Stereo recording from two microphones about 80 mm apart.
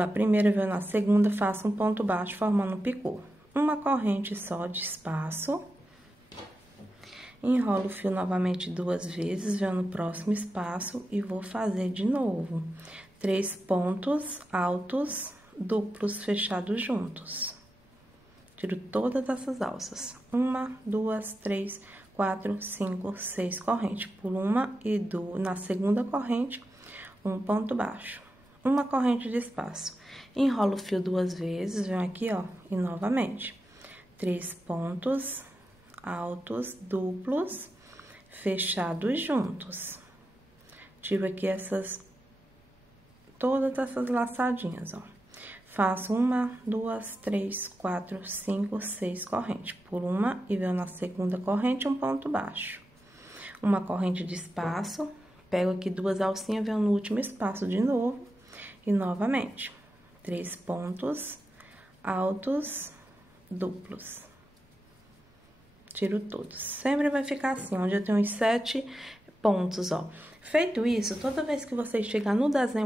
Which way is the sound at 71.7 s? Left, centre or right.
Right.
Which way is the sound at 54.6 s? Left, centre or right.
Centre.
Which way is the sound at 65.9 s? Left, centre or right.
Right.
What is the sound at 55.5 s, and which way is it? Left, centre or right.
Speech, centre.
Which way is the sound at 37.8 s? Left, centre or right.
Right.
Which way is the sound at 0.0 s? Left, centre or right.
Right.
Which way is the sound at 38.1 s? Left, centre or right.
Right.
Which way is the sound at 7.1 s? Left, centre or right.
Centre.